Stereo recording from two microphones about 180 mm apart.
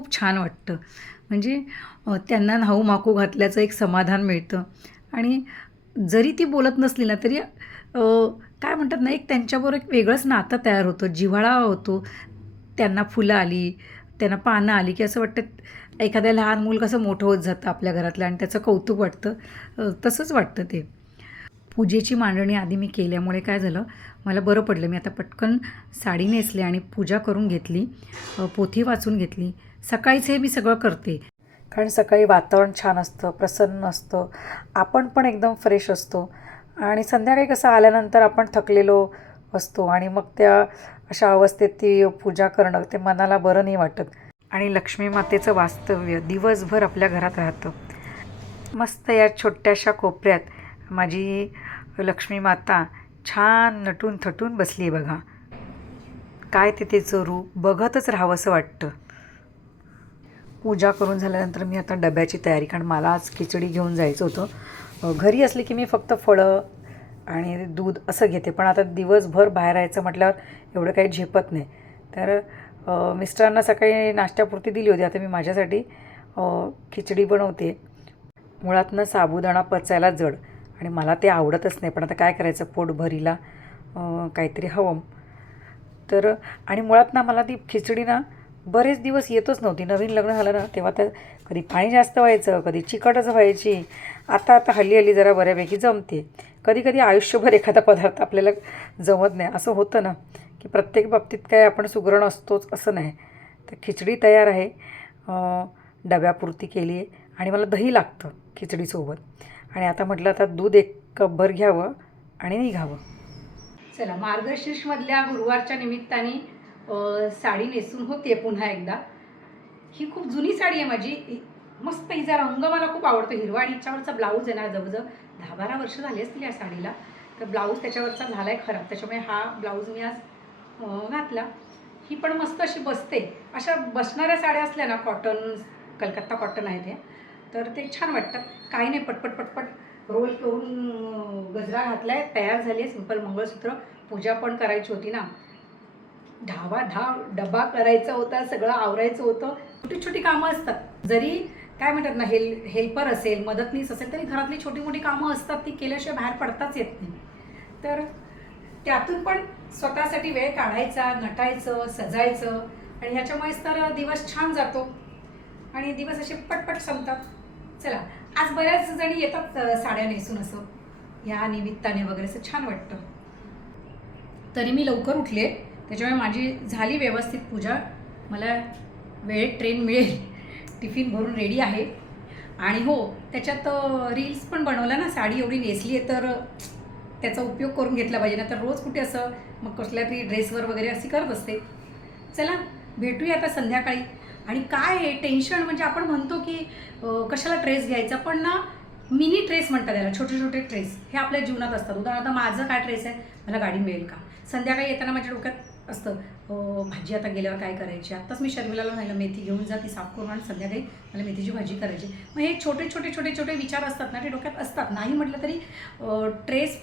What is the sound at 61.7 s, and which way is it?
A woman's voice, 5° right (ahead or behind).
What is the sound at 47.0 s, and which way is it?
Speech, 55° left (ahead or behind).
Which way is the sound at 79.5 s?
45° left (ahead or behind).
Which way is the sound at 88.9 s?
10° left (ahead or behind).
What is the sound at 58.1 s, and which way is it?
A woman's voice, centre (ahead or behind).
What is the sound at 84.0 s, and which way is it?
A woman's voice, 35° left (ahead or behind).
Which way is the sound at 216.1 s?
Centre (ahead or behind).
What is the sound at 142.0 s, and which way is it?
A woman's voice, 10° right (ahead or behind).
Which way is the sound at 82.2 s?
50° left (ahead or behind).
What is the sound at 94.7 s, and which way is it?
A woman's voice, 45° left (ahead or behind).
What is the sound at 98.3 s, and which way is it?
Speech, 45° left (ahead or behind).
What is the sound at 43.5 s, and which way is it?
A woman's voice, 15° left (ahead or behind).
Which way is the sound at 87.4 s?
10° left (ahead or behind).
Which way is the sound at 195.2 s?
Centre (ahead or behind).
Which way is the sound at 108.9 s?
25° left (ahead or behind).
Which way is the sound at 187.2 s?
Centre (ahead or behind).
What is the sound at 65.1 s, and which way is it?
A woman's voice, 15° left (ahead or behind).